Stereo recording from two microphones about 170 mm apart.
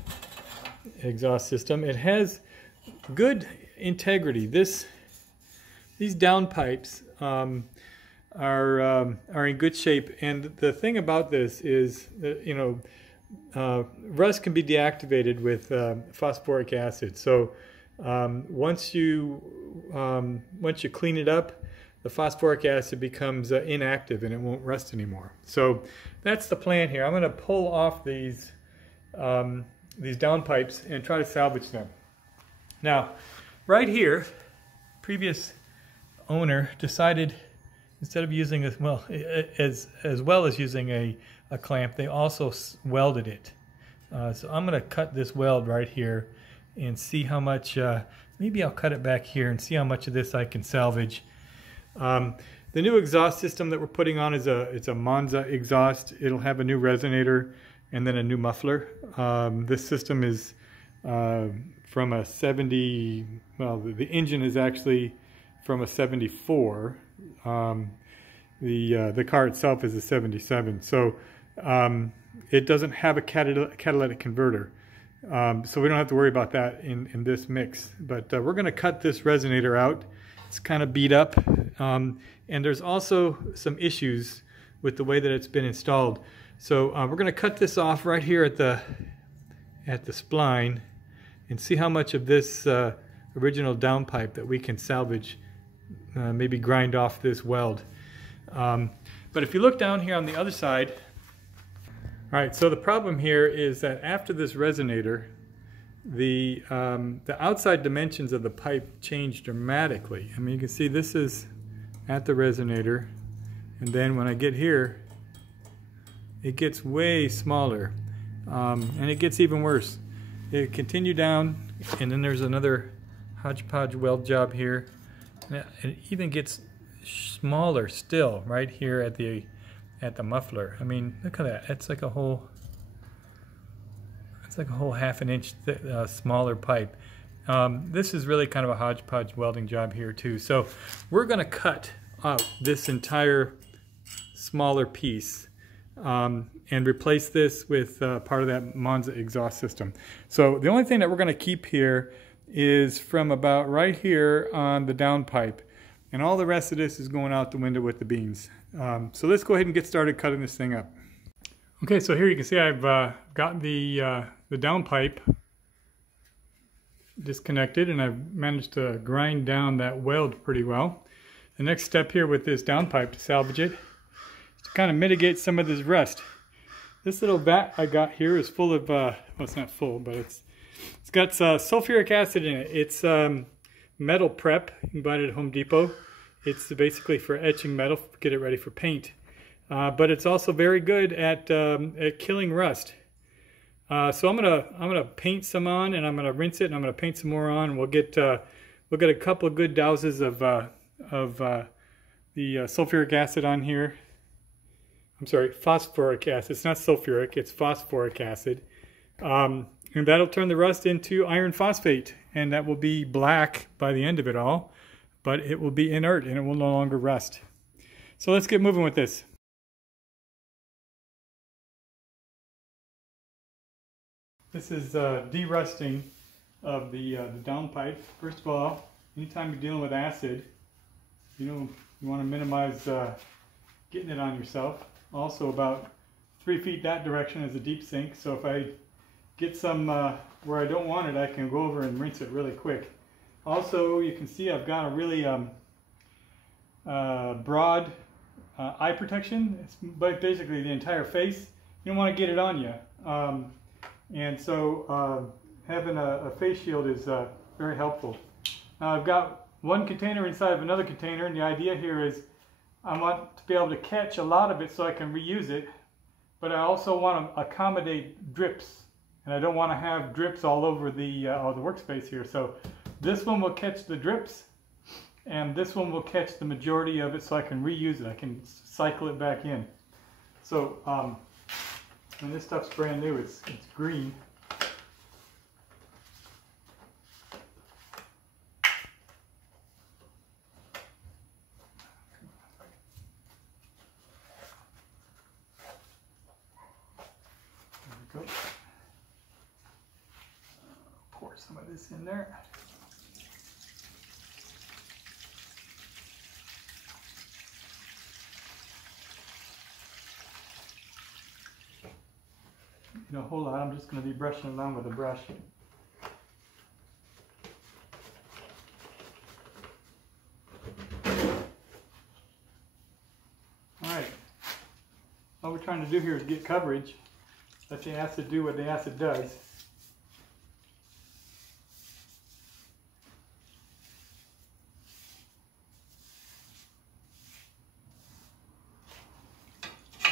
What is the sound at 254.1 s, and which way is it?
Speech, 15° left (ahead or behind).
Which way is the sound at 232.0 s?
20° left (ahead or behind).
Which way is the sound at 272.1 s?
20° left (ahead or behind).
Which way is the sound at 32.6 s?
5° left (ahead or behind).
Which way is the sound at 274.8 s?
20° left (ahead or behind).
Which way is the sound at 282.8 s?
15° left (ahead or behind).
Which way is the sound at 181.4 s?
Centre (ahead or behind).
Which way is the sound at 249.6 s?
20° left (ahead or behind).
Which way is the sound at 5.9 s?
5° left (ahead or behind).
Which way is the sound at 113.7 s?
15° right (ahead or behind).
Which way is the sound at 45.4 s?
Centre (ahead or behind).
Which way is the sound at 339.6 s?
5° right (ahead or behind).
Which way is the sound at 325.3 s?
5° left (ahead or behind).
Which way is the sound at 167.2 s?
5° left (ahead or behind).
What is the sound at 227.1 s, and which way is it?
Speech, 20° left (ahead or behind).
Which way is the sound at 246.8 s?
20° left (ahead or behind).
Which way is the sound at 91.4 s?
5° left (ahead or behind).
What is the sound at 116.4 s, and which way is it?
Speech, 10° right (ahead or behind).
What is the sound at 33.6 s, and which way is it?
Speech, centre (ahead or behind).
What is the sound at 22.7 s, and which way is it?
Speech, centre (ahead or behind).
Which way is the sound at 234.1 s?
15° left (ahead or behind).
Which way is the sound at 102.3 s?
10° right (ahead or behind).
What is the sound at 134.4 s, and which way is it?
Speech, 5° right (ahead or behind).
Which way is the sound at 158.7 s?
Centre (ahead or behind).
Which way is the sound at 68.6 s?
10° right (ahead or behind).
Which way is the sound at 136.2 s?
5° right (ahead or behind).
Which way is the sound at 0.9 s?
5° left (ahead or behind).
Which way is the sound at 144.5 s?
Centre (ahead or behind).